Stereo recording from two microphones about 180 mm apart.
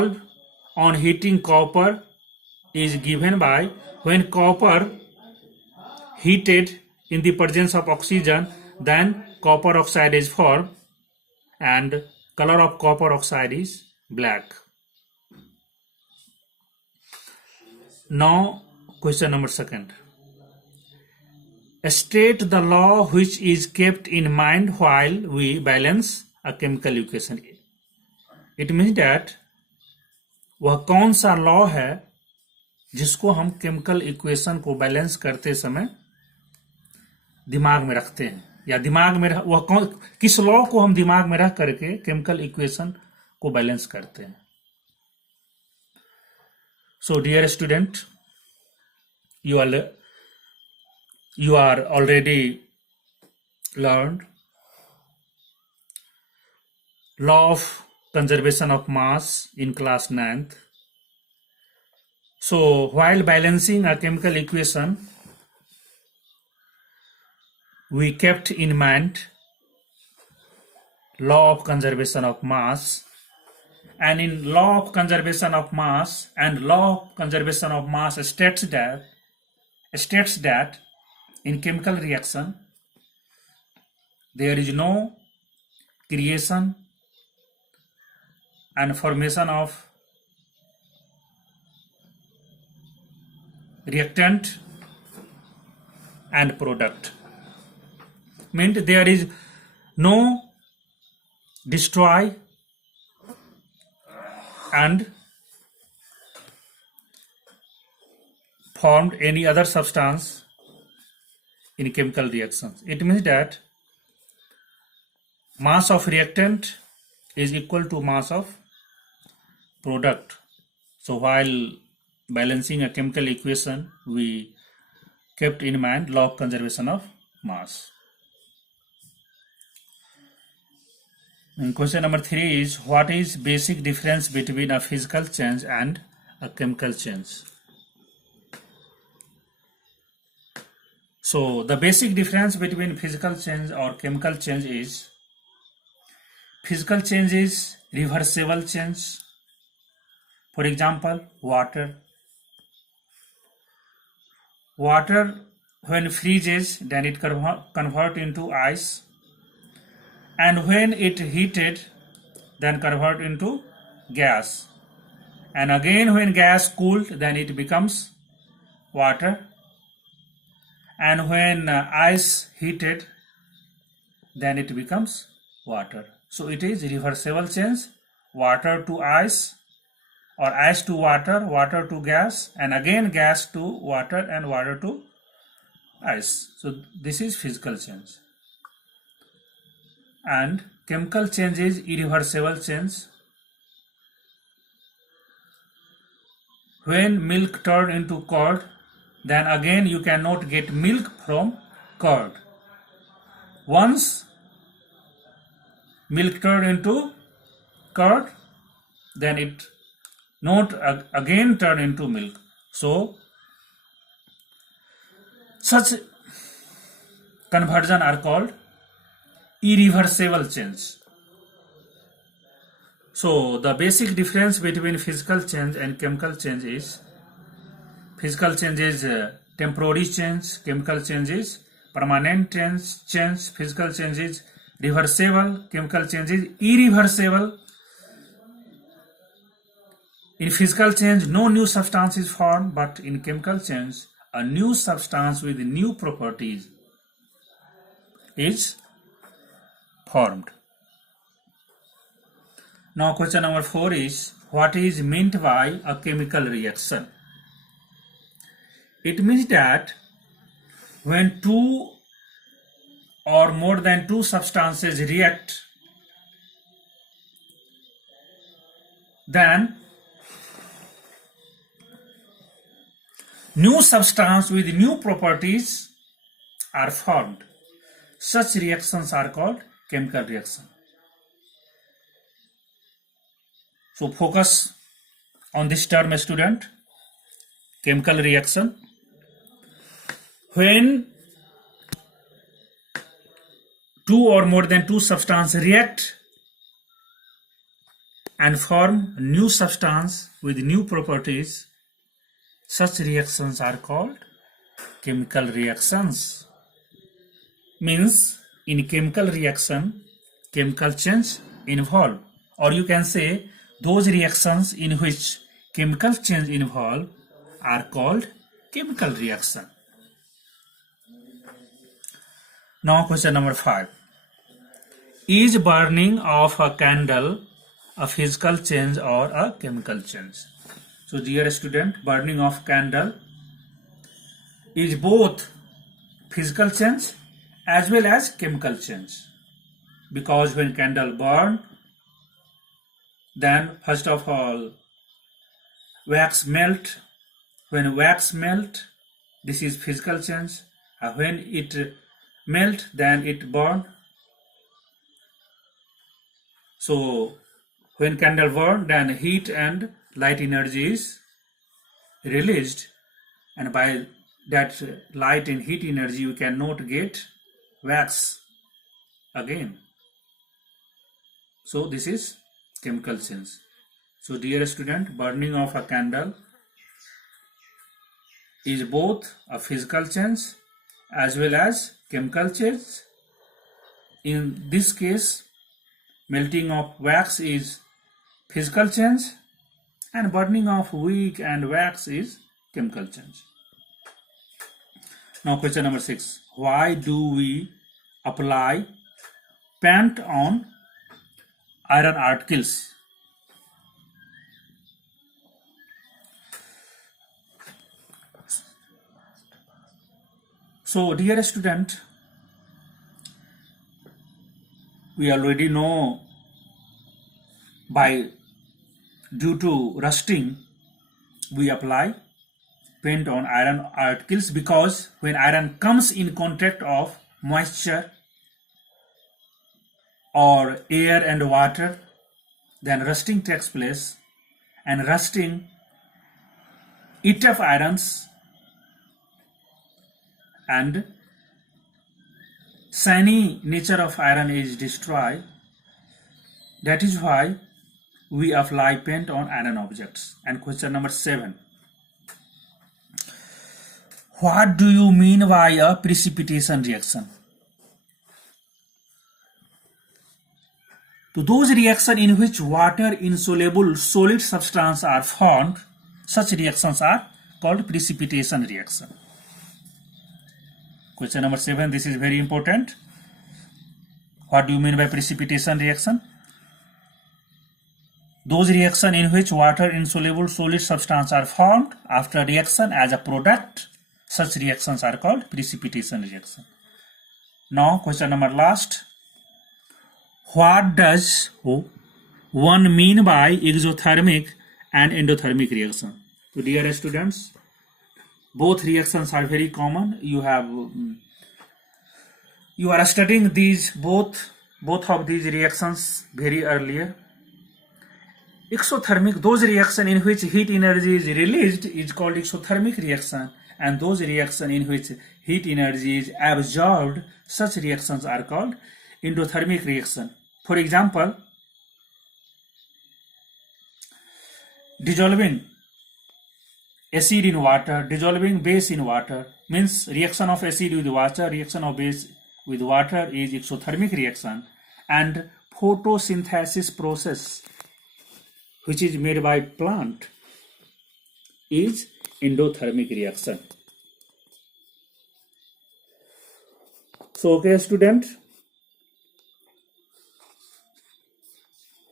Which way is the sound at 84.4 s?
65° right (ahead or behind).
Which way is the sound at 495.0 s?
45° right (ahead or behind).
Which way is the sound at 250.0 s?
65° right (ahead or behind).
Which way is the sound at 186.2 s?
65° right (ahead or behind).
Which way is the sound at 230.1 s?
65° right (ahead or behind).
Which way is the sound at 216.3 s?
65° right (ahead or behind).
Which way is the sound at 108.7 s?
65° right (ahead or behind).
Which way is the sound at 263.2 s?
65° right (ahead or behind).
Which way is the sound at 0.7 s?
65° right (ahead or behind).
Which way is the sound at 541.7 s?
45° right (ahead or behind).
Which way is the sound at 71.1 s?
65° right (ahead or behind).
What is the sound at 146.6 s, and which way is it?
Speech, 65° right (ahead or behind).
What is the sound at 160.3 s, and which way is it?
Speech, 60° right (ahead or behind).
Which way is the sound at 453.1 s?
65° right (ahead or behind).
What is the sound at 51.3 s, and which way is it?
Speech, 65° right (ahead or behind).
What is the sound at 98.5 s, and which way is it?
Speech, 65° right (ahead or behind).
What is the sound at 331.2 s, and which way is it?
Speech, 60° right (ahead or behind).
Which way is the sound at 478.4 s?
60° right (ahead or behind).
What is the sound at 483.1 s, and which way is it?
Speech, 60° right (ahead or behind).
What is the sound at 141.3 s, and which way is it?
Speech, 60° right (ahead or behind).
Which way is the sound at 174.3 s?
65° right (ahead or behind).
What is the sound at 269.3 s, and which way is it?
Speech, 65° right (ahead or behind).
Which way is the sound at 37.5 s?
70° right (ahead or behind).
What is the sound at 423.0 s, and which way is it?
Speech, 60° right (ahead or behind).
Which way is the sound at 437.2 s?
60° right (ahead or behind).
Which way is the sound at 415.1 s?
65° right (ahead or behind).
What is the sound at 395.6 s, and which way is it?
Speech, 65° right (ahead or behind).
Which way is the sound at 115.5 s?
65° right (ahead or behind).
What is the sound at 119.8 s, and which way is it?
Speech, 65° right (ahead or behind).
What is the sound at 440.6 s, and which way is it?
Speech, 60° right (ahead or behind).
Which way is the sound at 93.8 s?
65° right (ahead or behind).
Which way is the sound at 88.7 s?
65° right (ahead or behind).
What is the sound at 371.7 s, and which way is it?
Speech, 65° right (ahead or behind).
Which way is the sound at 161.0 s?
65° right (ahead or behind).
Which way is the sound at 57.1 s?
65° right (ahead or behind).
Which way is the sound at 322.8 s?
60° right (ahead or behind).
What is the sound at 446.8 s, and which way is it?
Speech, 60° right (ahead or behind).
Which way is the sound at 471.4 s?
60° right (ahead or behind).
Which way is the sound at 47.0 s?
60° right (ahead or behind).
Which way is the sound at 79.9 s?
65° right (ahead or behind).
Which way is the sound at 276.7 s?
65° right (ahead or behind).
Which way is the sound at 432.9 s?
60° right (ahead or behind).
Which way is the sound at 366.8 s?
65° right (ahead or behind).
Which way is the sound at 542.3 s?
65° right (ahead or behind).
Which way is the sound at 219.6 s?
65° right (ahead or behind).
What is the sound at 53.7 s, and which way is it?
Speech, 65° right (ahead or behind).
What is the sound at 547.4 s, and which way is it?
Speech, 55° right (ahead or behind).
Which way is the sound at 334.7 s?
65° right (ahead or behind).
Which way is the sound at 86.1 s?
65° right (ahead or behind).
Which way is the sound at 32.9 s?
70° right (ahead or behind).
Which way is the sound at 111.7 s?
65° right (ahead or behind).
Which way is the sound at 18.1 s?
65° right (ahead or behind).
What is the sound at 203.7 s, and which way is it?
Speech, 65° right (ahead or behind).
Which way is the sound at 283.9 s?
60° right (ahead or behind).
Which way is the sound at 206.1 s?
70° right (ahead or behind).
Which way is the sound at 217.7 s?
65° right (ahead or behind).